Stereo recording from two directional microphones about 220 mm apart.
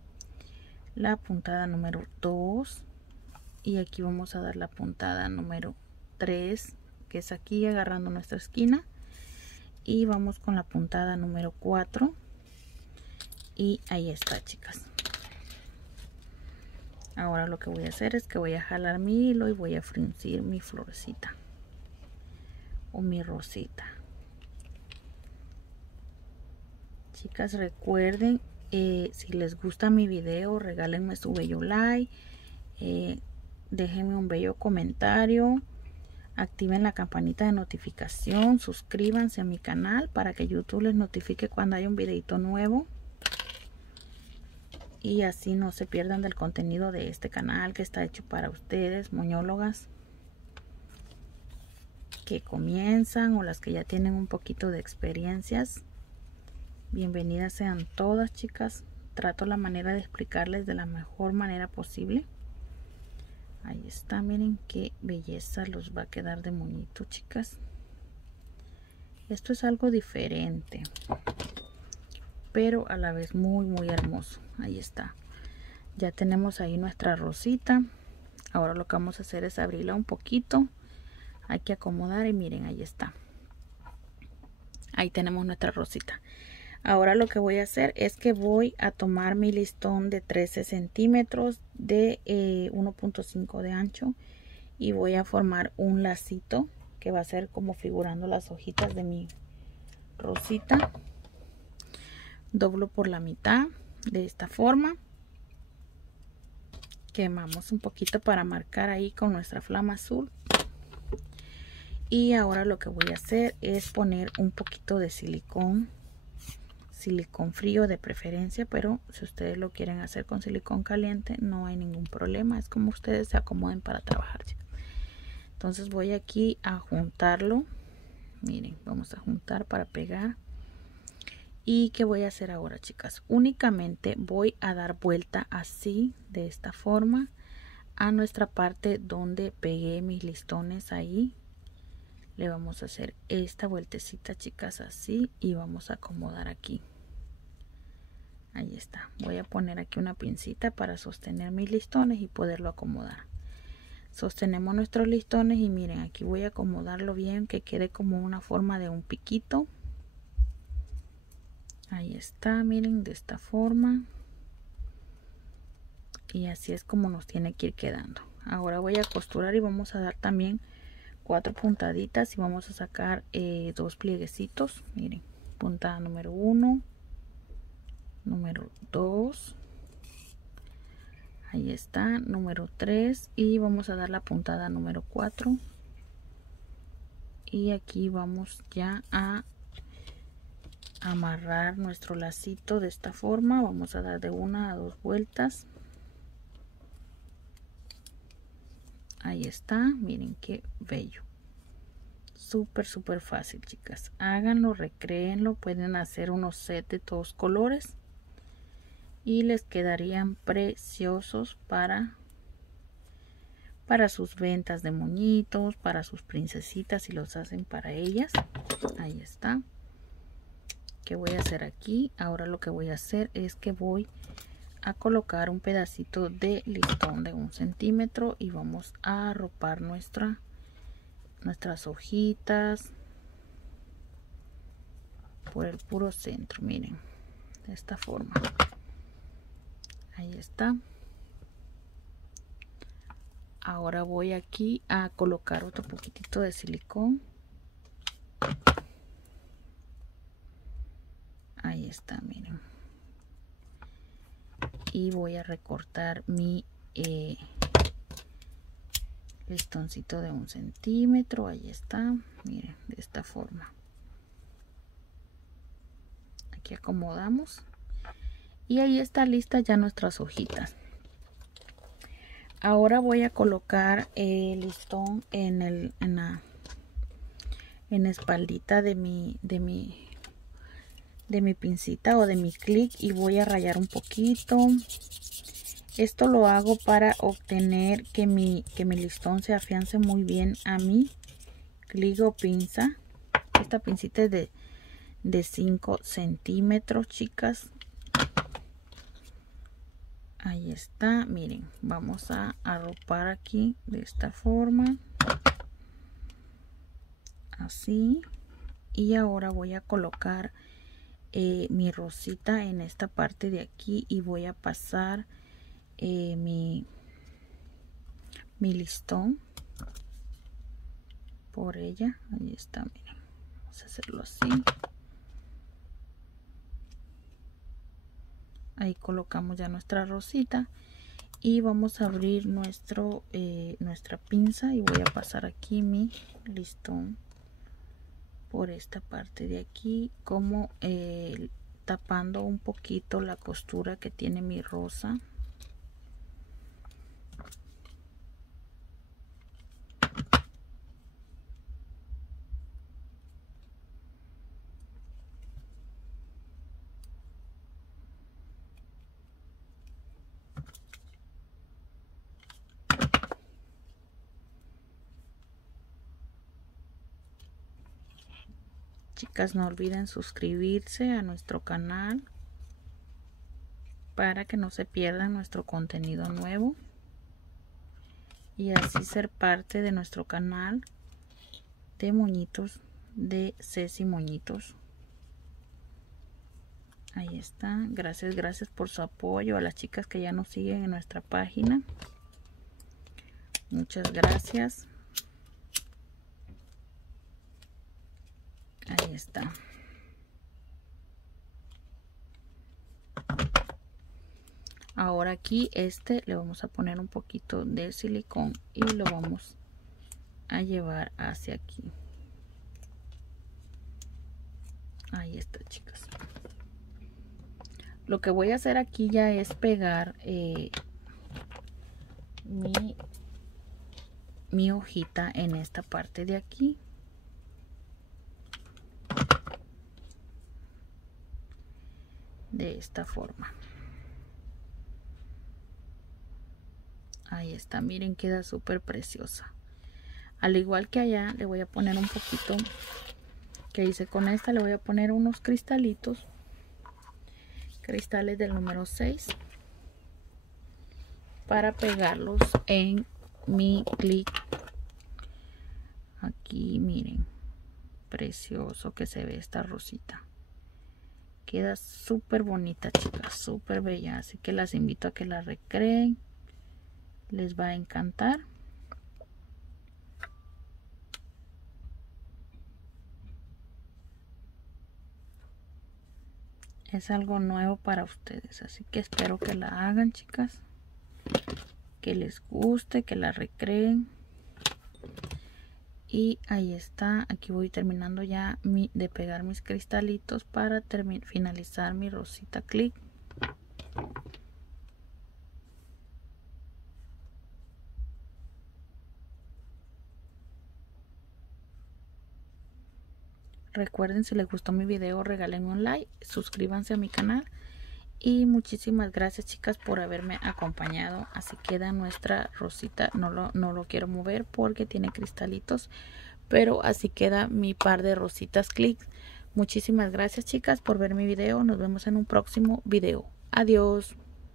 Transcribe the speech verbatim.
la puntada número dos y aquí vamos a dar la puntada número tres, que es aquí agarrando nuestra esquina, y vamos con la puntada número cuatro y ahí está, chicas. Ahora lo que voy a hacer es que voy a jalar mi hilo y voy a fruncir mi florecita o mi rosita. Chicas, recuerden, eh, si les gusta mi video, regálenme su bello like, eh, déjenme un bello comentario, activen la campanita de notificación, suscríbanse a mi canal para que YouTube les notifique cuando haya un videito nuevo. Y así no se pierdan del contenido de este canal que está hecho para ustedes, moñólogas que comienzan o las que ya tienen un poquito de experiencias. Bienvenidas sean todas, chicas. Trato la manera de explicarles de la mejor manera posible. Ahí está, miren qué belleza los va a quedar de moñito, chicas. Esto es algo diferente, pero a la vez muy muy hermoso. Ahí está, ya tenemos ahí nuestra rosita. Ahora lo que vamos a hacer es abrirla un poquito, hay que acomodar y miren, ahí está, ahí tenemos nuestra rosita. Ahora lo que voy a hacer es que voy a tomar mi listón de trece centímetros de eh, uno punto cinco de ancho y voy a formar un lacito que va a ser como figurando las hojitas de mi rosita. Doblo por la mitad de esta forma, quemamos un poquito para marcar ahí con nuestra flama azul, y ahora lo que voy a hacer es poner un poquito de silicón, silicón frío de preferencia, pero si ustedes lo quieren hacer con silicón caliente no hay ningún problema, es como ustedes se acomoden para trabajar. Entonces voy aquí a juntarlo, miren, vamos a juntar para pegar. ¿Y qué voy a hacer ahora, chicas? Únicamente voy a dar vuelta así, de esta forma, a nuestra parte donde pegué mis listones. Ahí le vamos a hacer esta vueltecita, chicas, así, y vamos a acomodar aquí. Ahí está. Voy a poner aquí una pincita para sostener mis listones y poderlo acomodar. Sostenemos nuestros listones y miren, aquí voy a acomodarlo bien, que quede como una forma de un piquito. Ahí está, miren, de esta forma. Y así es como nos tiene que ir quedando. Ahora voy a costurar y vamos a dar también cuatro puntaditas y vamos a sacar eh, dos plieguecitos. Miren, puntada número uno, número dos. Ahí está, número tres. Y vamos a dar la puntada número cuatro. Y aquí vamos ya a amarrar nuestro lacito de esta forma. Vamos a dar de una a dos vueltas. Ahí está, miren qué bello, súper súper fácil, chicas. Háganlo, recréenlo, pueden hacer unos sets de todos colores y les quedarían preciosos para para sus ventas de moñitos, para sus princesitas si los hacen para ellas. Ahí está. ¿Qué voy a hacer aquí? Ahora lo que voy a hacer es que voy a colocar un pedacito de listón de un centímetro y vamos a arropar nuestra nuestras hojitas por el puro centro, miren, de esta forma. Ahí está. Ahora voy aquí a colocar otro poquitito de silicón. Ahí está, miren. Y voy a recortar mi eh, listoncito de un centímetro. Ahí está, miren, de esta forma. Aquí acomodamos. Y ahí está lista ya nuestras hojitas. Ahora voy a colocar el listón en el en la en la espaldita de mi de mi de mi pincita o de mi clic y voy a rayar un poquito. Esto lo hago para obtener que mi que mi listón se afiance muy bien a mi clic o pinza. Esta pincita es de de cinco centímetros, chicas. Ahí está, miren, vamos a arropar aquí de esta forma, así, y ahora voy a colocar eh, mi rosita en esta parte de aquí y voy a pasar eh, mi, mi listón por ella. Ahí está, miren, vamos a hacerlo así. Ahí colocamos ya nuestra rosita y vamos a abrir nuestro eh, nuestra pinza y voy a pasar aquí mi listón por esta parte de aquí, como eh, tapando un poquito la costura que tiene mi rosa. Chicas, no olviden suscribirse a nuestro canal para que no se pierdan nuestro contenido nuevo y así ser parte de nuestro canal de moñitos de Ceci Moñitos. Ahí está. Gracias, gracias por su apoyo a las chicas que ya nos siguen en nuestra página. Muchas gracias. Ahí está. Ahora aquí este le vamos a poner un poquito de silicón y lo vamos a llevar hacia aquí. Ahí está, chicas. Lo que voy a hacer aquí ya es pegar eh, mi, mi hojita en esta parte de aquí. De esta forma. Ahí está, miren, queda súper preciosa. Al igual que allá, le voy a poner un poquito, que hice con esta, le voy a poner unos cristalitos, cristales del número seis, para pegarlos en mi clic. Aquí, miren, precioso que se ve esta rosita. Queda súper bonita, chicas, súper bella. Así que las invito a que la recreen. Les va a encantar. Es algo nuevo para ustedes. Así que espero que la hagan, chicas. Que les guste, que la recreen. Y ahí está, aquí voy terminando ya mi, de pegar mis cristalitos para finalizar mi rosita clic. Recuerden, si les gustó mi video, regálenme un like, suscríbanse a mi canal. Y muchísimas gracias, chicas, por haberme acompañado. Así queda nuestra rosita. No lo, no lo quiero mover porque tiene cristalitos. Pero así queda mi par de rositas clics. Muchísimas gracias, chicas, por ver mi video. Nos vemos en un próximo video. Adiós.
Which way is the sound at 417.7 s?
45° right (ahead or behind).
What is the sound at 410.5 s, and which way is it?
Speech, 45° right (ahead or behind).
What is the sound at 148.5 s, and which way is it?
Speech, 45° right (ahead or behind).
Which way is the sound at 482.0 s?
45° right (ahead or behind).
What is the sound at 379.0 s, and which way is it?
Speech, 45° right (ahead or behind).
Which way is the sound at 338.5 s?
50° right (ahead or behind).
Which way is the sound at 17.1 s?
45° right (ahead or behind).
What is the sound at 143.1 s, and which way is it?
Speech, 50° right (ahead or behind).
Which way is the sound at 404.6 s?
50° right (ahead or behind).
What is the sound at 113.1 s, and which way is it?
Speech, 45° right (ahead or behind).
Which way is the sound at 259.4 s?
50° right (ahead or behind).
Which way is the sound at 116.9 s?
50° right (ahead or behind).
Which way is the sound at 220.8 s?
45° right (ahead or behind).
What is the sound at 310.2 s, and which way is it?
Speech, 50° right (ahead or behind).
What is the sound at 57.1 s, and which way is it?
Speech, 45° right (ahead or behind).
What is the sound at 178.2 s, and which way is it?
Speech, 45° right (ahead or behind).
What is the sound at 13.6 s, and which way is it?
Speech, 45° right (ahead or behind).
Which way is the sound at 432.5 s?
50° right (ahead or behind).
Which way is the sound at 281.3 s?
45° right (ahead or behind).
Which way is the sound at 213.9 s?
45° right (ahead or behind).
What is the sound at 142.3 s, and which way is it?
Speech, 50° right (ahead or behind).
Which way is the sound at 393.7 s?
50° right (ahead or behind).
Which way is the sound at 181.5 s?
45° right (ahead or behind).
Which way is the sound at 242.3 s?
45° right (ahead or behind).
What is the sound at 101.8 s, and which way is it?
Speech, 50° right (ahead or behind).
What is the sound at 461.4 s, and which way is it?
Speech, 45° right (ahead or behind).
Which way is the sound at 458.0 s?
45° right (ahead or behind).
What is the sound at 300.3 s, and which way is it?
Speech, 50° right (ahead or behind).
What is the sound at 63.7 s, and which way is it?
Speech, 45° right (ahead or behind).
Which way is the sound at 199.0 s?
45° right (ahead or behind).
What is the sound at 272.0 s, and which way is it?
Speech, 35° right (ahead or behind).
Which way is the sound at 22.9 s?
40° right (ahead or behind).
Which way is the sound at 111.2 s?
50° right (ahead or behind).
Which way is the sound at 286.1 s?
40° right (ahead or behind).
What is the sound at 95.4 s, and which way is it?
Speech, 45° right (ahead or behind).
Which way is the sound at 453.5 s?
45° right (ahead or behind).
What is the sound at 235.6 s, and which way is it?
Speech, 45° right (ahead or behind).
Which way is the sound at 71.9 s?
50° right (ahead or behind).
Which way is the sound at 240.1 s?
50° right (ahead or behind).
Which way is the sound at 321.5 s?
45° right (ahead or behind).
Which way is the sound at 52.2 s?
45° right (ahead or behind).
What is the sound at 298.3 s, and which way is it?
Typing, 10° left (ahead or behind).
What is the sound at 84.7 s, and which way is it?
Speech, 45° right (ahead or behind).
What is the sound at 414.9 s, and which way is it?
Speech, 45° right (ahead or behind).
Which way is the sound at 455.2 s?
45° right (ahead or behind).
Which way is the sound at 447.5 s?
50° right (ahead or behind).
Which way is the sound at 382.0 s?
45° right (ahead or behind).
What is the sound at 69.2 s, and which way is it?
Speech, 45° right (ahead or behind).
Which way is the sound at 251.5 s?
50° right (ahead or behind).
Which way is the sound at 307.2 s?
50° right (ahead or behind).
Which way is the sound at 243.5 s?
50° right (ahead or behind).